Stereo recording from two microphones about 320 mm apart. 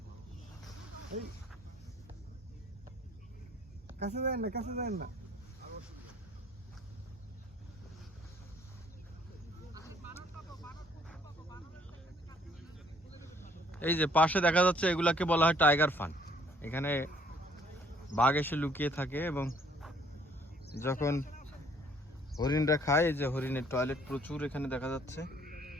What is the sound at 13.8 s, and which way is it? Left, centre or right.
Speech, centre.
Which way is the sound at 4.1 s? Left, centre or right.
Right.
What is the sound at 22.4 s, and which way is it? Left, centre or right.
Speech, centre.